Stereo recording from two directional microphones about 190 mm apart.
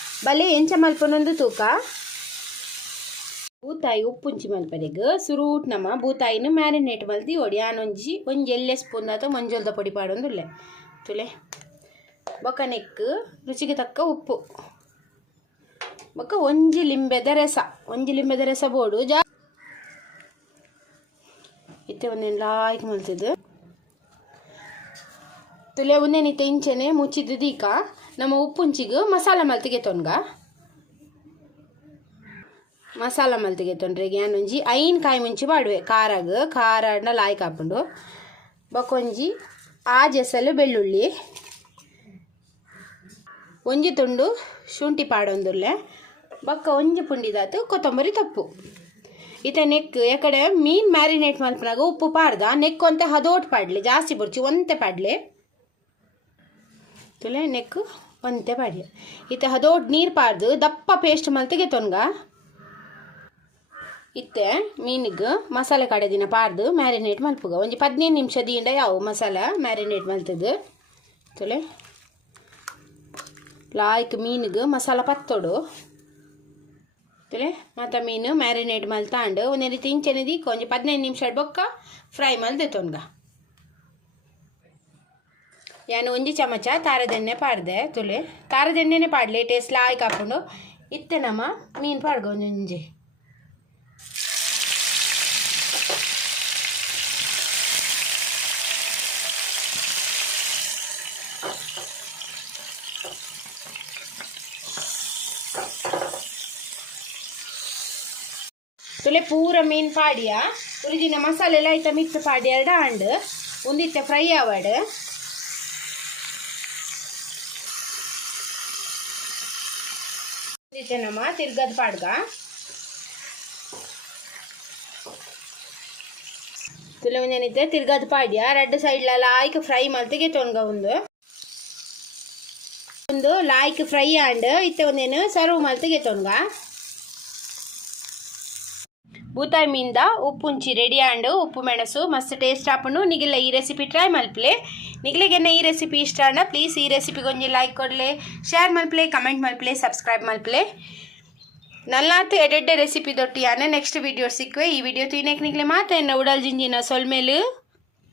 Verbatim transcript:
ಬಲೆ ಎಂಚ ಮಲ್ಪನೊಂದು ತೂಕ ಬೂತಾಯಿ ಉಪ್ಪುಂಚಿ ಮಲ್ಪರೆಗ್ ಸುರೂಟ್ ನಮ್ಮ ಬೂತಾಯಿನ ಮ್ಯಾರಿನೇಟ್ ಮಲ್ತಿ ಒಡಿ ಆನೊಂಜಿ ಒಂಜಿ ಎಲ್ಲೆ ಸ್ಪೂನ್ ಆತ ಮಂಜೊಲ್ದ ಪೊಡಿ ಪಾಡೊಂದುಲ್ಲೆ ತುಲೆ ಬೊಕ ನೆಕ್ ರುಚಿಗೆ ತಕ್ಕ ಉಪ್ಪು ಬೊಕ ಒಂಜಿ ಲಿಂಬೆದ ರಸ ಒಂಜಿ ಲಿಂಬೆದ ರಸ ಬೋಡು ಜಾ ಇತ್ತೆ ಒಂದೇನು ಲಾಯ್ಕ್ ಮಲ್ತಿದ್ದು ತುಲೆ ಒಂದೇನಿತ್ತೆ ಇಂಚೆನೆ ಮುಚ್ಚಿದ್ದು ದೀಕ ನಮ್ಮ ಉಪ್ಪುಂಚಿಗೆ ಮಸಾಲ ಮಲ್ತಿಗೆ ತೊನ್ಗ ಮಸಾಲ ಮಲ್ತಿಗೆ ತೊಂಡ್ರೆ ಯಾನೊಂಜಿ ಐನ್ ಕಾಯಿ ಮುಂಚಿ ಬಾಡುವೆ ಖಾರಾಗ ಖಾರ ಲಾಯ್ಕ್ ಹಾಕೊಂಡು ಬೊಕೊಂಜಿ ಆಜೆಸಲು ಬೆಳ್ಳುಳ್ಳಿ ಒಂಜಿ ತುಂಡು ಶುಂಠಿ ಪಾಡೊಂದುಲ್ಲೆ ಬೊಕ್ಕ ಒಂಜಿ ಪುಂಡಿದಾತು ಕೊತ್ತಂಬರಿ ತಪ್ಪು ಇತ್ತೆ ನೆಕ್ ಯಾಕಡೆ ಮೀನು ಮ್ಯಾರಿನೇಟ್ ಮಲ್ಪನಾಗ ಉಪ್ಪು ಪಾಡ್ದ ನೆಕ್ ಒಂತೆ ಹದೋಟ್ ಪಾಡ್ಲಿ ಜಾಸ್ತಿ ಬುರ್ಚಿ ಒಂತೆ ಪಾಡ್ಲಿ ತುಲೆ ನೆಕ್ ಒಂತೆ ಪಾಡ್ಲಿ ಇತ್ತೆ ಹದೋಟ್ ನೀರು ಪಾಡ್ದು ದಪ್ಪ ಪೇಸ್ಟ್ ಮಲ್ತಿಗೆ ತೊನ್ಗ ಇತ್ತೆ ಮೀನಿಗೆ ಮಸಾಲೆ ಕಡೆ ದಿನ ಪಾಡ್ದು ಮ್ಯಾರಿನೇಟ್ ಮಲ್ಪುಗ ಒಂಜಿ ಹದಿನೈದು ನಿಮಿಷ ದೀಂಡ ಯಾವ ಮಸಾಲ ಮ್ಯಾರಿನೇಟ್ ಮಲ್ತದ್ದು ತುಲೆ ಲಾಯ್ಕ್ ಮೀನಿಗೆ ಮಸಾಲ ಪತ್ತೋಡು ತುಲೆ ಮತ್ತು ಮೀನು ಮ್ಯಾರಿನೇಟ್ ಮಲ್ತಾಂಡು ಒಂದೇ ರೀತಿ ಇಂಚನೆ ದೀಕ ಒಂಜಿ ಹದಿನೈದು ನಿಮಿಷ ಬೊಕ್ಕ ಫ್ರೈ ಮಲ್ದೆ ತೊನ್ಗ ನಾನು ಒಂಜಿ ಚಮಚ ತಾರದೆಣ್ಣೆ ಪಾಡ್ದೆ ತುಲೆ ತಾರದೆಣ್ಣೆನೇ ಪಾಡ್ಲಿ ಟೇಸ್ಟ್ ಲಾಯ್ಕ್ ಹಾಕೊಂಡು ಇತ್ತೆ ನಮ್ಮ ಮೀನು ಪಾಡ್ಗ ಒಂಜೊಂಜಿ ತುಲೆ ಪೂರ ಮೀನು ಪಾಡಿಯ ಉಳಿದಿನ ಮಸಾಲೆ ಎಲ್ಲ ಐತ ಮಿಕ್ಸ್ ಪಾಡಿ ಎರಡು ಹಂಡು ಒಂದಿತ್ತೆ ಫ್ರೈ ಆವಾಡು ಒಂದಿತ್ತೆ ನಮ್ಮ ತಿರ್ಗದ ಪಾಡ್ಗ ತುಲೆ ಒಂದೇನಿತ್ತೆ ತಿರ್ಗದ ಪಾಡ್ಯ ಎರಡು ಸೈಡ್ಲೆಲ್ಲ ಆಯ್ಕೆ ಫ್ರೈ ಮಲ್ತಿಗೆ ತೊನ್ಗ ಒಂದು ಒಂದು ಲಾಯ್ಕ್ ಫ್ರೈ ಆಂಡ್ ಇತ್ತೆ ಒಂದೇನು ಸರ್ವ್ ಮಲ್ತಿಗೆ ತೊನ್ಗ ಬೂತಾಯಿ ಮೀನ್ದ ಉಪ್ಪುಂಚಿ ರೆಡಿ ಆಂಡ್ ಉಪ್ಪು ಮೆಣಸು ಮಸ್ತ್ ಟೇಸ್ಟ್ ಆಪುಂಡು ನಿಗಿಲ್ಲ ಈ ರೆಸಿಪಿ ಟ್ರೈ ಮಲ್ಪಲೆ ನಿಗ್ಲಿಗೆನ್ನ ಈ ರೆಸಿಪಿ ಇಷ್ಟ ಅಂಡ ಪ್ಲೀಸ್ ಈ ರೆಸಿಪಿಗೆ ಒಂಜಿ like ಕೊಡ್ಲೆ share ಮಲ್ಪಲೆ comment ಮಲ್ಪಲೆ subscribe ಮಲ್ಪಲೆ ನಲ್ಲಾತು ಎಡೆಡ್ಡೆ recipe ದೊಟ್ಟಿಯಾನೆ next video ಸಿಕ್ಕುವೆ ಈ ವಿಡಿಯೋ ತೀನೆಕ್ ನಿಗ್ಲೆ ಮಾತ ಎನ್ನ ಉಡಲ್ ಜಿಂಜಿನ ಸೊಲ್ಮೇಲು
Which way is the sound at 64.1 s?
25° left (ahead or behind).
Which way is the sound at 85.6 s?
30° left (ahead or behind).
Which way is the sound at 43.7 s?
20° left (ahead or behind).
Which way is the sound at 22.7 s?
20° left (ahead or behind).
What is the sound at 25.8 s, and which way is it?
A woman's voice, 30° left (ahead or behind).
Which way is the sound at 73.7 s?
20° left (ahead or behind).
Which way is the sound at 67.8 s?
25° left (ahead or behind).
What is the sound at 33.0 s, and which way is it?
A woman's voice, 25° left (ahead or behind).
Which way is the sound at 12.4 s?
15° left (ahead or behind).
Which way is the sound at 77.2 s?
30° left (ahead or behind).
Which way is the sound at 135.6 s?
35° left (ahead or behind).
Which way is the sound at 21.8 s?
20° left (ahead or behind).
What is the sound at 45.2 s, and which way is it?
Speech, 25° left (ahead or behind).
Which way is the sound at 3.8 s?
25° left (ahead or behind).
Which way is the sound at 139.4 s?
Centre (ahead or behind).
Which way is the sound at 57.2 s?
25° left (ahead or behind).